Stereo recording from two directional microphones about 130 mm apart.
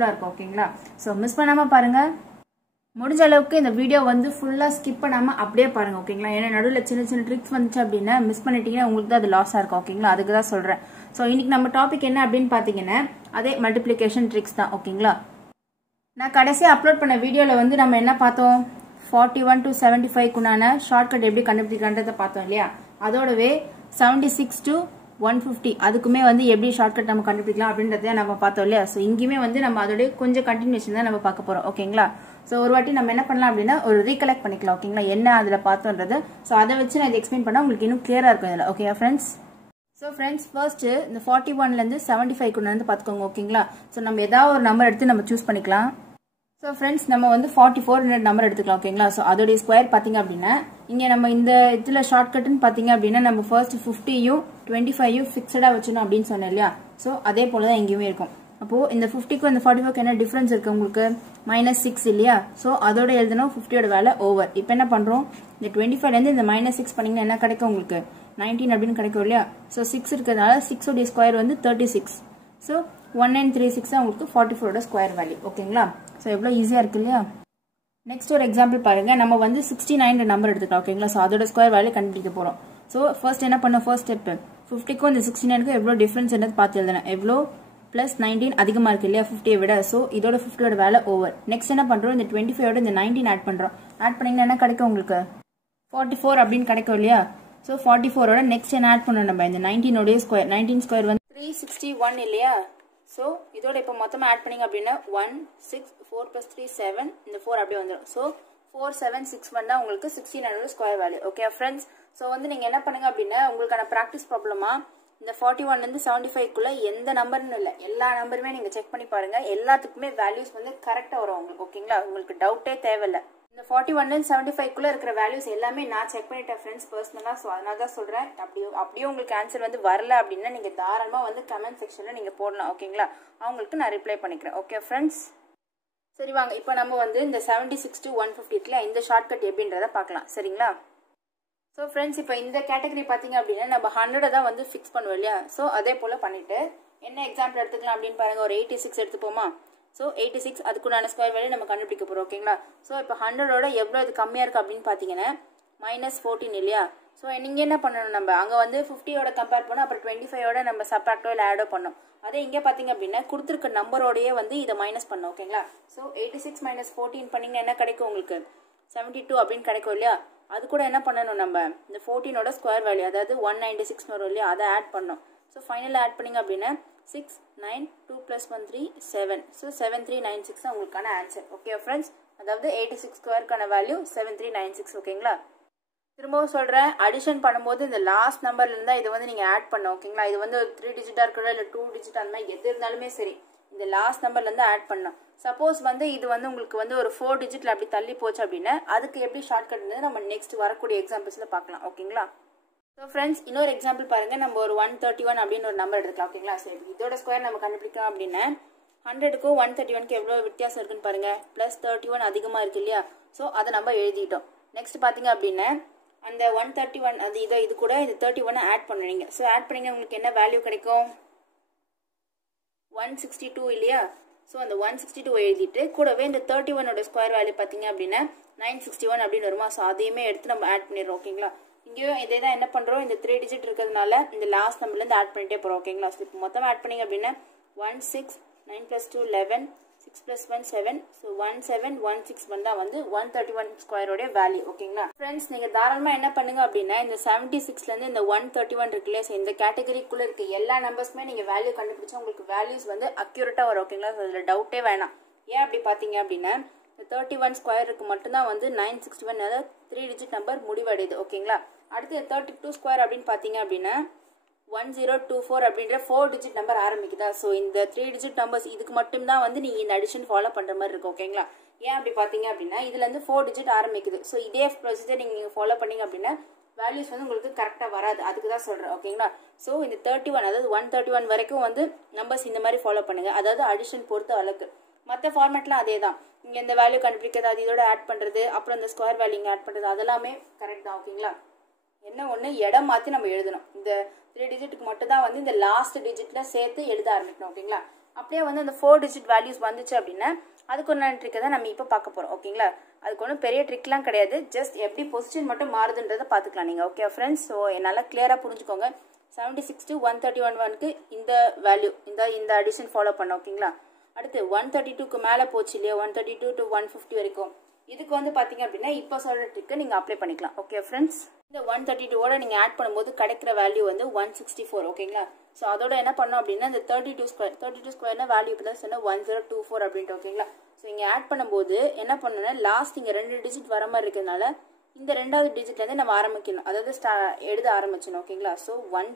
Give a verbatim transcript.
இருக்கும் ஓகேங்களா so miss பண்ணாம பாருங்க முடிஞ்ச அளவுக்கு இந்த வீடியோ வந்து ஃபுல்லா ஸ்கிப் பண்ணாம அப்படியே பாருங்க ஓகேங்களா ஏன்னா நடுவுல சின்ன சின்ன ட்ரிக்ஸ் வந்துச்சு அப்படின்னா மிஸ் பண்ணிட்டீங்கன்னா உங்களுக்கு தான் அது லாஸா இருக்கும் ஓகேங்களா அதுக்கு தான் சொல்றேன் சோ இன்னைக்கு நம்ம டாபிக் என்ன அப்படின்னு பாத்தீங்கன்னா அதே மல்டிப்ளிகேஷன் ட்ரிக்ஸ் தான் ஓகேங்களா நான் கடைசியா அப்லோட் பண்ண வீடியோல வந்து நம்ம என்ன பார்த்தோம் forty-one to seventy-five குனான ஷார்ட்கட் எப்படி கண்டுபிடிக்கன்றத பார்த்தோம் இல்லையா அதோடவே seventy-six to one fifty அதுக்குமே வந்து எப்படி ஷார்ட்கட் நம்ம கண்டுபிடிக்கலாம் அப்படின்றதை நம்ம பார்த்தோம் இல்லையா சோ இங்கேயுமே வந்து நம்ம அதோட கொஞ்சம் கண்டினியூஷன் தான் நம்ம பார்க்க போறோம் ஓகேங்களா சோ ஒரு வாட்டி நம்ம என்ன பண்ணலாம் அப்படின்னா ஒரு ரீகலெக்ட் பண்ணிக்கலாம் ஓகேங்களா என்ன அதுல பார்த்தோன்றது சோ அதை வச்சு நான் இதை எக்ஸ்பிளைன் பண்ணா உங்களுக்கு இன்னும் கிளியரா இருக்கும் இதுல ஓகேயா ஃப்ரெண்ட்ஸ் சோ ஃப்ரெண்ட்ஸ் ஃபர்ஸ்ட் இந்த forty-one ல இருந்து seventy-five குள்ள இருந்து பாத்துக்கோங்க ஓகேங்களா சோ நம்ம ஏதாவது ஒரு நம்பர் எடுத்து நம்ம சூஸ் பண்ணிக்கலாம் சோ ஃப்ரெண்ட்ஸ் நம்ம வந்து forty-four ன்ற நம்பர் எடுத்துக்கலாம் ஓகேங்களா சோ அதோட ஸ்கொயர் பாத்தீங்க அப்படினா இங்க நம்ம இந்த இதுல ஷார்ட்கட்னு பாத்தீங்க அப்படினா நம்ம ஃபர்ஸ்ட் fifty யும் twenty-five யும் ஃபிக்ஸடா வச்சணும் அப்படினு சொன்னேன் இல்லையா சோ அதே போல தான் இங்கேயும் இருக்கும் அப்போ இந்த fifty க்கு இந்த forty-four க்கு என்ன டிஃபரன்ஸ் இருக்கு உங்களுக்கு minus six இல்லையா சோ அதோட எழுதணும் fifty ஓட வேல்யூ ஓவர் இப்போ என்ன பண்றோம் இந்த twenty-five ல இருந்து இந்த minus six பண்ணீங்கன்னா என்ன கிடைக்கும் உங்களுக்கு nineteen அப்படினு கிடைக்கும் இல்லையா சோ six இருக்கறதால six ஓட ஸ்கொயர் வந்து thirty-six சோ nineteen thirty-six உங்களுக்கு forty-four ஓட ஸ்கொயர் வேல்யூ ஓகேங்களா சோ எவ்வளவு ஈஸியா இருக்கு இல்லையா நெக்ஸ்ட் ஒரு எக்ஸாம்பிள் பாருங்க நம்ம வந்து sixty-nine ன்ற நம்பர் எடுத்துக்கலாம் ஓகேங்களா சோ அதோட ஸ்கொயர் வேல்யூ கண்டுபிடிக்க போறோம் சோ ஃபர்ஸ்ட் என்ன பண்ணோம் ஃபர்ஸ்ட் ஸ்டெப் fifty க்கு இந்த sixty-nine க்கு எவ்வளவு டிஃபரன்ஸ் என்னது பார்த்து எழுதணும் எவ்வளவு plus nineteen அதிகமா இருக்கு இல்லையா fifty விட சோ இதோட fifty ஓட வேல்யூ ஓவர் நெக்ஸ்ட் என்ன பண்றோம் இந்த twenty-five ஓட இந்த nineteen ஆட் பண்றோம் ஆட் பண்ணீங்கன்னா என்ன கிடைக்கும் உங்களுக்கு forty-four அப்படினு கிடைக்கும் இல்லையா சோ forty-four ஓட நெக்ஸ்ட் என்ன ஆட் பண்ணனும் நம்ம இந்த nineteen ஓட ஸ்கொயர் nineteen ஸ்கொயர் வந்து three sixty-one இல்லையா சோ இதோட இப்ப மொத்தமா ஆட் பண்ணீங்க அப்படினா one six four plus three seven இந்த four அப்படியே வந்துரும் so four seven six one தான் உங்களுக்கு sixty-nine ஓட square value okay friends so வந்து நீங்க என்ன பண்ணுங்க அப்படினா உங்களுக்கான பிராக்டீஸ் ப்ராப்ளமா இந்த forty-one ல இருந்து seventy-five குள்ள எந்த நம்பர்னு இல்ல எல்லா நம்பருமே நீங்க செக் பண்ணி பாருங்க எல்லாத்துக்குமே வேல்யூஸ் வந்து கரெக்ட்டா வரும் உங்களுக்கு ஓகேங்களா உங்களுக்கு டவுட்டே தேவையில்ல இந்த forty-one ல இருந்து seventy-five குள்ள இருக்கிற வேல்யூஸ் எல்லாமே நான் செக் பண்ணிட்டேன் फ्रेंड्स पर्सனலா சோ அதனால தான் சொல்றேன் அப்படியே அப்படியே உங்களுக்கு ஆன்சர் வந்து வரல அப்படினா நீங்க தாராளமா வந்து கமெண்ட் செக்ஷன்ல நீங்க போடலாம் ஓகேங்களா அவங்களுக்கு நான் ரிப்ளை பண்ணிக்கிறேன் ஓகே फ्रेंड्स சரி வாங்க இப்போ நம்ம வந்து இந்த seventy-six to one fifty ல இந்த ஷார்ட்கட் எப்படின்றத பார்க்கலாம் சரிங்களா சோ फ्रेंड्स இப்போ இந்த கேட்டகரி பாத்தீங்க அப்படினா நம்ம one hundred தான் வந்து ஃபிக்ஸ் பண்ணுவோம் இல்லையா சோ அதே போல பண்ணிட்டு என்ன எக்ஸாம்பிள் எடுத்துக்கலாம் அப்படினு பாருங்க ஒரு eighty-six எடுத்துப்போமா so eighty-six அதுக்குனான square value நம்ம கண்டுபிடிக்க போறோம் ஓகேங்களா சோ இப்போ one hundred ஓட எவ்வளவு இது கம்மியா இருக்கு அப்படினு பாத்தீங்கன்னா minus fourteen இல்லையா சோ நீங்க என்ன பண்ணனும் நம்ம அங்க வந்து fifty ஓட கம்பேர் பண்ணா அப்புறம் twenty-five ஓட நம்ம சப்ட்ராக்டோ இல்ல ஆடோ பண்ணோம் அதே இங்க பாத்தீங்க அப்படினா கொடுத்திருக்க நம்பரோடயே வந்து இத மைனஸ் பண்ணோம் ஓகேங்களா சோ eighty-six minus fourteen பண்ணீங்க என்ன கிடைக்கும் உங்களுக்கு seventy-two அப்படினு கிடைக்கும் இல்லையா அது கூட என்ன பண்ணனும் நம்ம இந்த fourteen ஓட ஸ்கொயர் வேல்யூ அதாவது one ninety-six வரும் இல்லையா அத ஆட் பண்ணோம் சோ ஃபைனலா ஆட் பண்ணீங்க அப்படினா six nine two plus one three seven so seven three nine six தான் உங்களுக்கான ஆன்சர் ஓகே फ्रेंड्स அதாவது eighty-six ஸ்கொயர் கான value seven three nine six ஓகேங்களா திரும்பவும் சொல்கிறேன், அடிஷன் பண்ணும்போது இந்த லாஸ்ட் நம்பர்ல இருந்தால் இதை வந்து நீங்கள் ஆட் பண்ணணும். ஓகேங்களா? இது வந்து த்ரீ டிஜிட்டாக இருக்கட்டும் இல்லை டூ டிஜிட் அந்த மாதிரி எது இருந்தாலுமே சரி, இந்த லாஸ்ட் நம்பர்லேருந்து ஆட் பண்ணலாம். சப்போஸ் வந்து இது வந்து உங்களுக்கு வந்து ஒரு ஃபோர் டிஜிட்டில் அப்படி தள்ளி போச்சு அப்படின்னா அதுக்கு எப்படி ஷார்ட்கட் வந்து நம்ம நெக்ஸ்ட் வரக்கூடிய எக்ஸாம்பிள்ஸில் பார்க்கலாம். ஓகேங்களா? ஸோ ஃப்ரெண்ட்ஸ், இன்னொரு எக்ஸாம்பிள் பாருங்கள். நம்ம ஒரு ஒன் தேர்ட்டி ஒன் அப்படின்னு ஒரு நம்பர் எடுத்துக்கலாம். ஓகேங்களா? சரி, இதோட ஸ்கொயர் நம்ம கண்டுபிடிக்கலாம் அப்படின்னா ஹண்ட்ரடுக்கும் ஒன் தேர்ட்டி ஒனுக்கு எவ்வளோ வித்தியாசம் இருக்குன்னு பாருங்கள். ப்ளஸ் தேர்ட்டி ஒன் அதிகமாக இருக்குது இல்லையா? ஸோ அதை நம்ம எழுதிட்டோம். நெக்ஸ்ட் பார்த்தீங்க அப்படின்னா அந்த ஒன் தேர்ட்டி ஒன் அது இதோ இது கூட இந்த தேர்ட்டி ஒன்னை ஆட் பண்ணுவீங்க. ஸோ ஆட் பண்ணிங்க உங்களுக்கு என்ன வேல்யூ கிடைக்கும்? ஒன் சிக்ஸ்டி டூ இல்லையா? ஸோ அந்த ஒன் சிக்ஸ்டி டூ எழுதிட்டு கூடவே இந்த தேர்ட்டி ஒன்னோட ஸ்கொயர் வேல்யூ பார்த்தீங்க அப்படின்னா நைன் சிக்ஸ்டி ஒன் அப்படின்னு வருமா? ஸோ அதையுமே எடுத்து நம்ம ஆட் பண்ணிடுறோம். ஓகேங்களா? இங்கேயும் இதே தான் என்ன பண்ணுறோம், இந்த த்ரீ டிஜிட் இருக்கிறதுனால இந்த லாஸ்ட் நம்பர்லேருந்து ஆட் பண்ணிட்டே போகிறோம். ஓகேங்களா? ஸோ இப்போ மொத்தமாக ஆட் பண்ணிங்க அப்படின்னா one six nine plus two eleven six plus one seven. So one seven one six one தான் வந்து ஒன் தேர்ட்டி ஒன் ஸ்கொயரோடைய வேல்யூ. ஓகேங்களா ஃப்ரெண்ட்ஸ்? நீங்கள் தாராளமாக என்ன பண்ணுங்க அப்படின்னா இந்த செவன்டி சிக்ஸ்லேருந்து இந்த ஒன் தேர்ட்டி ஒன் இருக்கு இல்லையா? ஸோ இந்த கேட்டகரிக்குள்ளே இருக்க எல்லா நம்பர்ஸுமே நீங்கள் வேல்யூ கண்டுபிடிச்சா உங்களுக்கு வேல்யூஸ் வந்து அக்யூரேட்டாக வரும். ஓகேங்களா? ஸோ அதில் டவுட்டே வேணாம். ஏன் அப்படி பார்த்தீங்க அப்படின்னா இந்த தேர்ட்டி ஒன் ஸ்கொயருக்கு மட்டும்தான் வந்து நைன் சிக்ஸ்டி ஒன் அதாவது த்ரீ டிஜிட் நம்பர் முடிவடையுது. ஓகேங்களா? அடுத்து தேர்ட்டி டூ ஸ்கொயர் அப்படின்னு பார்த்தீங்க அப்படின்னா ஒன் ஜீரோ டூ ஃபோர் அப்படின்ற ஃபோர் டிஜிட் நம்பர் ஆரம்பிக்குதா? ஸோ இந்த த்ரீ டிஜிட் நம்பர்ஸ் இதுக்கு மட்டும்தான் வந்து நீங்கள் இந்த அடிஷன் ஃபாலோ பண்ணுற மாதிரி இருக்கும். ஓகேங்களா? ஏன் அப்படி பார்த்தீங்க அப்படின்னா இதுலேருந்து ஃபோர் டிஜிட் ஆரம்பிக்குது. ஸோ இதே ப்ரொசீஜர் நீங்கள் ஃபாலோ பண்ணிங்க அப்படின்னா வேல்யூஸ் வந்து உங்களுக்கு கரெக்டாக வராது. அதுக்கு தான் சொல்கிறேன். ஓகேங்களா? ஸோ இந்த தேர்ட்டி ஒன் அதாவது ஒன் தேர்ட்டி ஒன் வரைக்கும் வந்து நம்பர்ஸ் இந்த மாதிரி ஃபாலோ பண்ணுங்கள். அதாவது அடிஷன் பொறுத்த அளவுக்கு. மற்ற ஃபார்மேட்லாம் அதே தான். இங்கே இந்த வேல்யூ கண்டுபிடிக்கிறது, அது இதோட ஆட் பண்ணுறது, அப்புறம் இந்த ஸ்கொயர் வேல்யூ இங்கே ஆட் பண்ணுறது, அதெல்லாமே கரெக்ட் தான். ஓகேங்களா? என்ன ஒன்று இடம் மாற்றி நம்ம எழுதணும். இந்த த்ரீ டிஜிட்டுக்கு மட்டும் தான் வந்து இந்த லாஸ்ட் டிஜிட்டில் சேர்த்து எழுத ஆரம்பிக்கணும். ஓகேங்களா? அப்படியே வந்து அந்த ஃபோர் டிஜிட் வேல்யூஸ் வந்துச்சு அப்படின்னா அதுக்கு ஒன்று ட்ரிக்கை தான் நம்ம இப்போ பார்க்க போகிறோம். ஓகேங்களா? அதுக்கு ஒன்றும் பெரிய ட்ரிக்லாம் கிடையாது. ஜஸ்ட் எப்படி பொசிஷன் மட்டும் மாறுதுன்றதை பார்த்துக்கலாம் நீங்கள். Okay friends? ஸோ நல்லா கிளியராக புரிஞ்சுக்கோங்க. Seventy six to one thirty one ஒனுக்கு இந்த வேல்யூ இந்த இந்த அடிஷன் ஃபாலோ பண்ணோம். ஓகேங்களா? அடுத்து ஒன் தேர்ட்டி டூக்கு மேலே போச்சு இல்லையா? One thirty two to one fifty வரைக்கும் இதுக்கு வந்து பார்த்தீங்க அப்படின்னா இப்போ சொல்கிற ட்ரிக்கை நீங்கள் அப்ளை பண்ணிக்கலாம். Okay friends? இந்த ஒன் தேர்ட்டி டூவோட நீங்கள் ஆட் பண்ணும்போது கிடைக்கிற வேல்யூ வந்து ஒன் சிக்ஸ்டி ஃபோர். ஓகேங்களா? ஸோ அதோட என்ன பண்ணோம் அப்படின்னா இந்த thirty two square thirty two ஸ்கொயர்னா value இப்போ தான் சொன்னால் ஒன் ஜீரோ டூ ஃபோர் அப்படின்ட்டு. ஓகேங்களா? ஸோ இங்கே ஆட் பண்ணும்போது என்ன பண்ணணும்னா லாஸ்ட் இங்கே ரெண்டு டிஜிட் வர மாதிரி இருக்கிறதுனால இந்த ரெண்டாவது டிஜிட்லேருந்து நம்ம ஆரம்பிக்கணும். அதாவது ஸ்டா எழுத ஆரம்பிச்சணும். ஓகேங்களா? So one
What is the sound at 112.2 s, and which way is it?
A woman's voice, 30° right (ahead or behind).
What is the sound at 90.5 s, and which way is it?
A woman's voice, 35° right (ahead or behind).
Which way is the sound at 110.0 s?
40° right (ahead or behind).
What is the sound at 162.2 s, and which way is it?
A woman's voice, 45° right (ahead or behind).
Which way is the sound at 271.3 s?
50° right (ahead or behind).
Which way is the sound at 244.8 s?
35° right (ahead or behind).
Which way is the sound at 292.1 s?
50° right (ahead or behind).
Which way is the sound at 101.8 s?
45° right (ahead or behind).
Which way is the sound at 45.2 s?
15° right (ahead or behind).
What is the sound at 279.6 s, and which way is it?
A woman's voice, 50° right (ahead or behind).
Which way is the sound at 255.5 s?
50° right (ahead or behind).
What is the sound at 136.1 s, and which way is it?
A woman's voice, 25° right (ahead or behind).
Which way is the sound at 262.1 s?
40° right (ahead or behind).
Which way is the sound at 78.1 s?
35° right (ahead or behind).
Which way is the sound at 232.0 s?
45° right (ahead or behind).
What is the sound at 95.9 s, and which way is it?
A woman's voice, 45° right (ahead or behind).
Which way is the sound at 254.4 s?
5° right (ahead or behind).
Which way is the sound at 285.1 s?
55° right (ahead or behind).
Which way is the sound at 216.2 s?
60° right (ahead or behind).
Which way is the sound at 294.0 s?
50° right (ahead or behind).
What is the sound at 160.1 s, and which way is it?
A woman's voice, 15° right (ahead or behind).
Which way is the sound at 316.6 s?
35° right (ahead or behind).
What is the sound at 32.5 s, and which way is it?
A woman's voice, 25° right (ahead or behind).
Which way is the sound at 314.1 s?
40° right (ahead or behind).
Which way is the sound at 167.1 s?
50° right (ahead or behind).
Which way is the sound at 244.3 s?
25° right (ahead or behind).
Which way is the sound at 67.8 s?
45° right (ahead or behind).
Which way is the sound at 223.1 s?
85° right.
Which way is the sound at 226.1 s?
65° right (ahead or behind).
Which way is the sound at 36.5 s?
35° right (ahead or behind).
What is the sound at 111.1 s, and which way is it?
A woman's voice, 20° right (ahead or behind).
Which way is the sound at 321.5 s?
45° right (ahead or behind).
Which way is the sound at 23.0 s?
30° right (ahead or behind).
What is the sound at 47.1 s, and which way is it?
A woman's voice, 40° right (ahead or behind).